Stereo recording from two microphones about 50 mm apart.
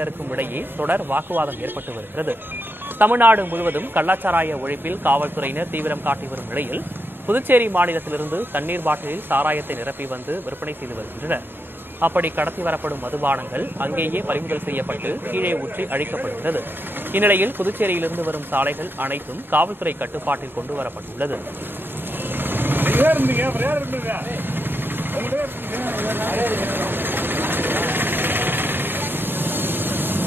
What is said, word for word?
இடையே தொடர் வாக்குவாதம் ஏற்பட்டு வருகிறது. தமிழ்நாடு முழுவதும் கள்ளச்சாராய ஒழிப்பில் காவல்துறையினர் தீவிரம் காட்டி வரும் நிலையில் புதுச்சேரி மாநிலத்திலிருந்து தண்ணீர் பாட்டிலில் சாராயத்தை நிரப்பி வந்து விற்பனை செய்து வருகின்றனர். அப்படி கடத்தி வரப்படும் மதுபானங்கள் அங்கேயே பறிமுதல் செய்யப்பட்டு கீழே ஊற்றி அழிக்கப்படுகிறது. இந்நிலையில் புதுச்சேரியிலிருந்து வரும் சாலைகள் அனைத்தும் காவல்துறை கட்டுப்பாட்டில் கொண்டு வரப்பட்டுள்ளது.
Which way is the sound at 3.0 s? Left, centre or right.
Right.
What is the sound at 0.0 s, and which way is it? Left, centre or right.
A man's voice, right.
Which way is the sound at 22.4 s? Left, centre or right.
Right.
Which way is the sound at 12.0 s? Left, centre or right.
Right.